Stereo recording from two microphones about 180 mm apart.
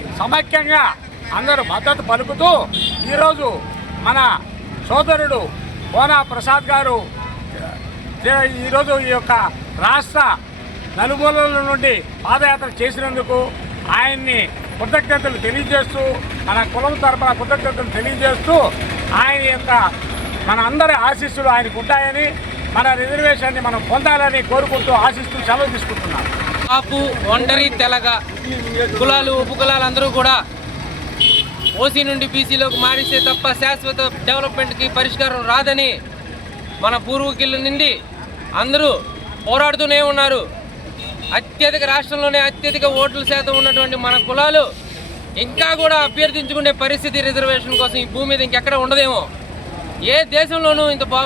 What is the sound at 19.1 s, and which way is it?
Speech, 10° left (ahead or behind).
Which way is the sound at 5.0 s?
30° left (ahead or behind).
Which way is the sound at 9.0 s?
25° left (ahead or behind).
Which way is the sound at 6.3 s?
30° left (ahead or behind).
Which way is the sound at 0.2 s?
5° left (ahead or behind).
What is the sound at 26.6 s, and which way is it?
Speech, 5° left (ahead or behind).